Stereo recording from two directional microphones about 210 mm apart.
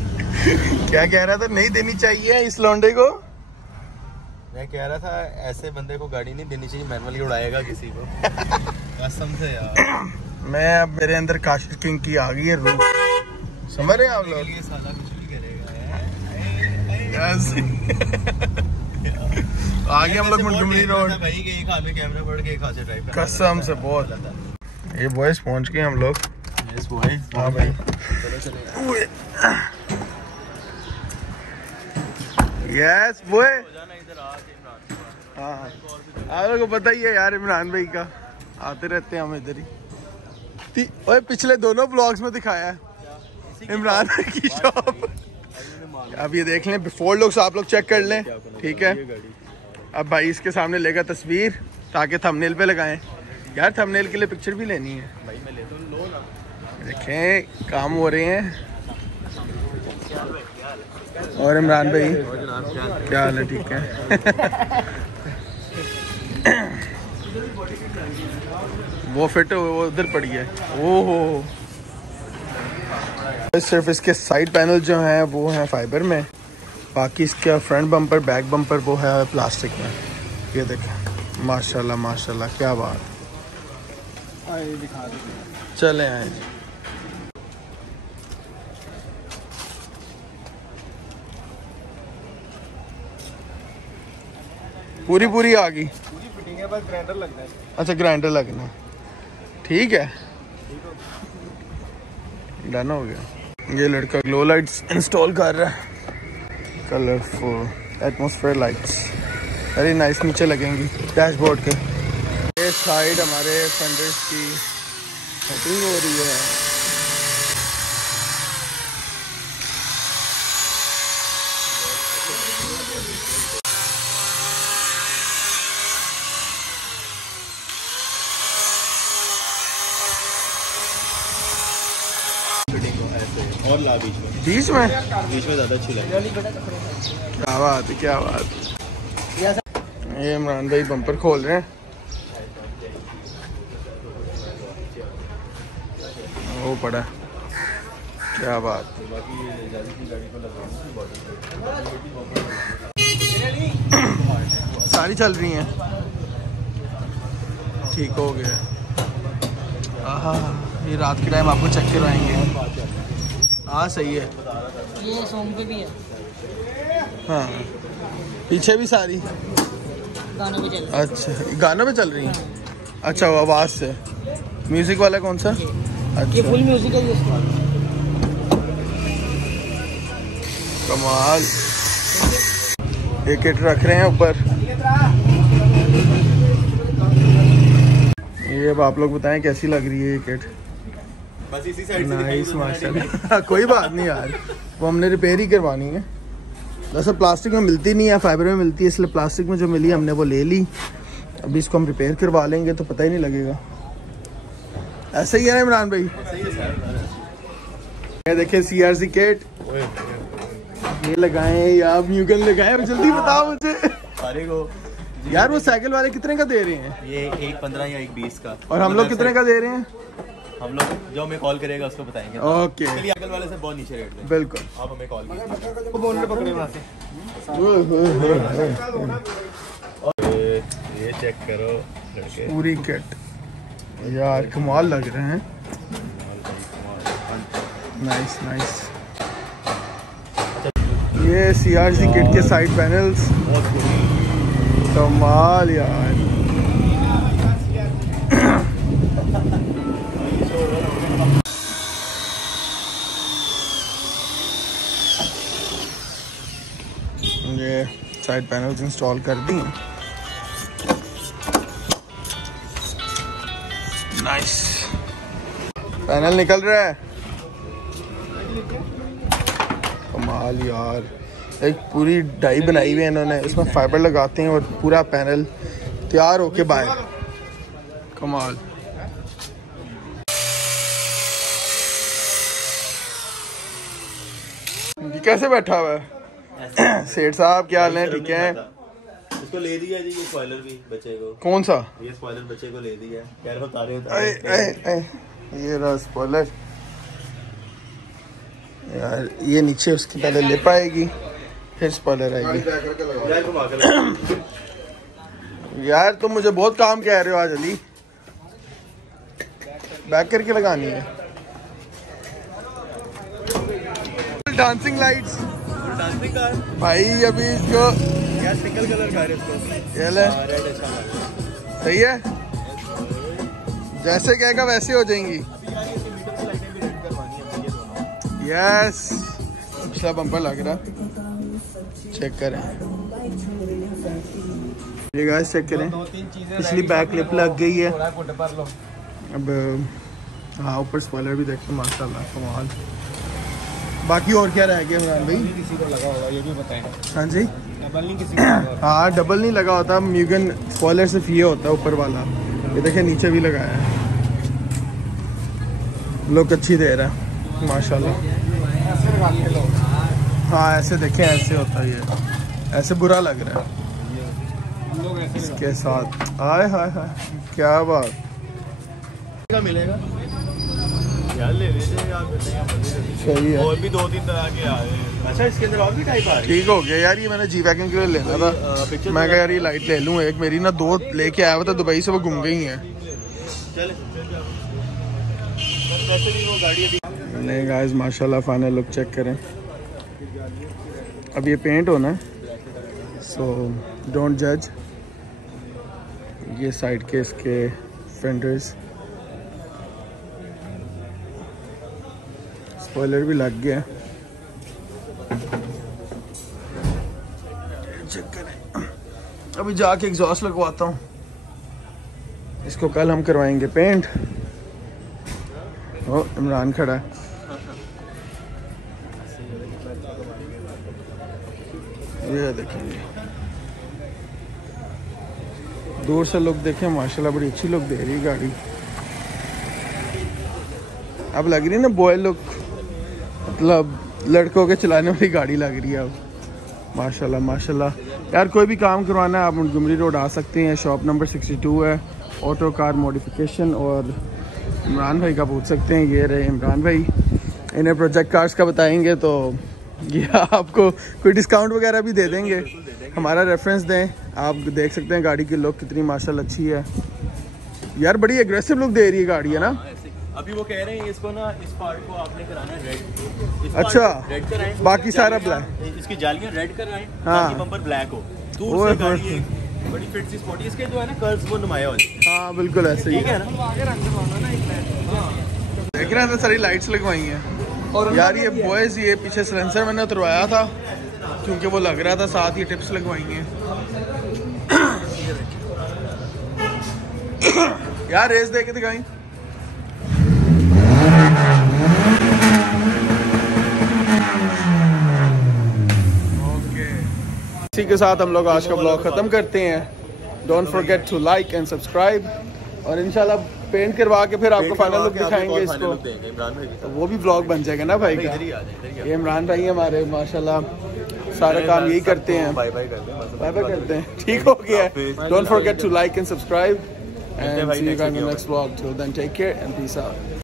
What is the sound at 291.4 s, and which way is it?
Speech, 5° right (ahead or behind).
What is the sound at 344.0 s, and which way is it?
Speech, 15° right (ahead or behind).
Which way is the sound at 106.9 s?
10° right (ahead or behind).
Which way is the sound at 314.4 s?
5° right (ahead or behind).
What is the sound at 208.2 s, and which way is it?
A man's voice, 5° right (ahead or behind).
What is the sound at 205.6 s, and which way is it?
A man's voice, 15° right (ahead or behind).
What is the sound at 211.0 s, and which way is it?
A man's voice, 5° right (ahead or behind).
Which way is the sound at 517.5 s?
10° right (ahead or behind).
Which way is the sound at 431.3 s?
15° right (ahead or behind).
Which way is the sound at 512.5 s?
15° right (ahead or behind).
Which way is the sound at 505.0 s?
15° right (ahead or behind).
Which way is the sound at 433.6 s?
10° right (ahead or behind).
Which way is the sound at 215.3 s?
20° right (ahead or behind).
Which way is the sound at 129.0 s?
Centre (ahead or behind).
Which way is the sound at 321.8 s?
10° right (ahead or behind).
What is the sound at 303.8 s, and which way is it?
Speech, 25° right (ahead or behind).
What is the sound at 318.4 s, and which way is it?
Speech, 55° right (ahead or behind).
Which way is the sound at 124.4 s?
Centre (ahead or behind).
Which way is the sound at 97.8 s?
5° right (ahead or behind).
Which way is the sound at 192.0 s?
5° right (ahead or behind).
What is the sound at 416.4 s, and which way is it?
A man's voice, 15° right (ahead or behind).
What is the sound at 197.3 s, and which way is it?
A man's voice, 10° right (ahead or behind).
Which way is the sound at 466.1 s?
Centre (ahead or behind).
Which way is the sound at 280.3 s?
Centre (ahead or behind).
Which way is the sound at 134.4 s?
10° right (ahead or behind).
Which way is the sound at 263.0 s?
Centre (ahead or behind).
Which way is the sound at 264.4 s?
25° right (ahead or behind).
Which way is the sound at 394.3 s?
15° right (ahead or behind).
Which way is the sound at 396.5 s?
5° right (ahead or behind).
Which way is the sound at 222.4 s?
20° right (ahead or behind).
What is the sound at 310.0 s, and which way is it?
Speech, 15° right (ahead or behind).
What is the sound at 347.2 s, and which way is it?
Speech, 15° right (ahead or behind).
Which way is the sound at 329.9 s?
5° right (ahead or behind).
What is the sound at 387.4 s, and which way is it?
A man's voice, 10° right (ahead or behind).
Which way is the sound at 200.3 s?
15° right (ahead or behind).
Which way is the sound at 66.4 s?
Centre (ahead or behind).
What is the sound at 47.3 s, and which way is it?
A man's voice, 5° right (ahead or behind).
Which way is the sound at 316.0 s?
50° right (ahead or behind).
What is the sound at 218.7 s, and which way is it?
Speech, 15° right (ahead or behind).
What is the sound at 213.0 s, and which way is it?
Music, 15° right (ahead or behind).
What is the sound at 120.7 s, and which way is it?
Helicopter, centre (ahead or behind).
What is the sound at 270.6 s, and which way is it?
A man's voice, 15° right (ahead or behind).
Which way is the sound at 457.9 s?
10° right (ahead or behind).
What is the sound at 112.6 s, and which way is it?
Speech, 5° right (ahead or behind).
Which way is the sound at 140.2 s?
Centre (ahead or behind).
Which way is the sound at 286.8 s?
15° right (ahead or behind).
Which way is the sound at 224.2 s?
5° right (ahead or behind).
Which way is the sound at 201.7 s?
5° right (ahead or behind).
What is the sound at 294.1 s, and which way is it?
Speech, 10° right (ahead or behind).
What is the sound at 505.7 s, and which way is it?
Speech, 20° right (ahead or behind).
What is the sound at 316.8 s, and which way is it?
Speech, 10° right (ahead or behind).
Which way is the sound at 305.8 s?
15° right (ahead or behind).